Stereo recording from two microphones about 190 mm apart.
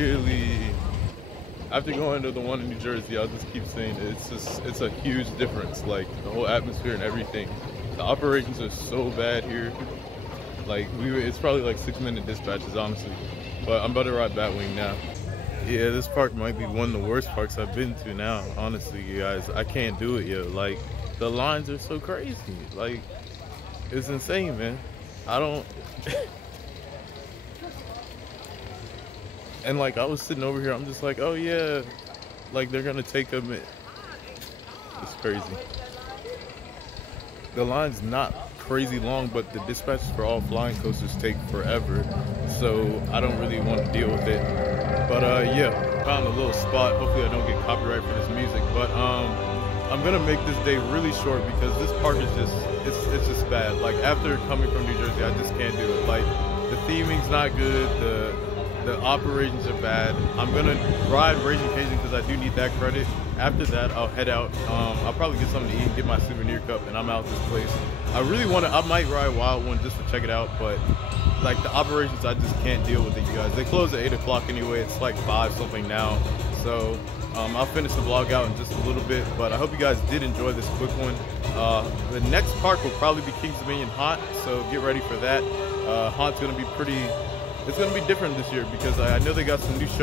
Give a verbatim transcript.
really, after going to the one in New Jersey, I'll just keep saying it. It's just, it's a huge difference. Like the whole atmosphere and everything. The operations are so bad here. Like we, were, it's probably like six minute dispatches, honestly. But I'm about to ride Batwing now. Yeah, this park might be one of the worst parks I've been to now. Honestly, you guys, I can't do it yet. Like the lines are so crazy. Like it's insane, man. I don't. And like I was sitting over here, I'm just like, oh yeah, like they're gonna take a minute. It's crazy. The line's not crazy long, but the dispatches for all flying coasters take forever, so I don't really want to deal with it. But uh yeah, found a little spot. Hopefully I don't get copyright for this music, but um I'm gonna make this day really short because this park is just it's it's just bad. Like after coming from New Jersey, I just can't do it. Like the theming's not good, the the operations are bad. I'm gonna ride Raging Cajun because I do need that credit. After that, I'll head out. Um, I'll probably get something to eat and get my souvenir cup, and I'm out this place. I really want to, I might ride Wild One just to check it out, but like the operations, I just can't deal with it, you guys. They close at eight o'clock anyway. It's like five something now. So um, I'll finish the vlog out in just a little bit, but I hope you guys did enjoy this quick one. Uh, the next park will probably be Kings Dominion Haunt, so get ready for that. Uh, Haunt's gonna be pretty, it's gonna be different this year because I, I know they got some new shows.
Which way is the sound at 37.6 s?
10° left (ahead or behind).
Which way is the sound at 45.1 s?
10° left (ahead or behind).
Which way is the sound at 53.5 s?
5° left (ahead or behind).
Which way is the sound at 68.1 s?
10° left (ahead or behind).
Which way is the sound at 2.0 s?
15° left (ahead or behind).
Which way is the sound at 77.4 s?
5° left (ahead or behind).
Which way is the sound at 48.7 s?
5° left (ahead or behind).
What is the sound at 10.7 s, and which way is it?
Speech, 5° left (ahead or behind).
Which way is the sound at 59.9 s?
5° left (ahead or behind).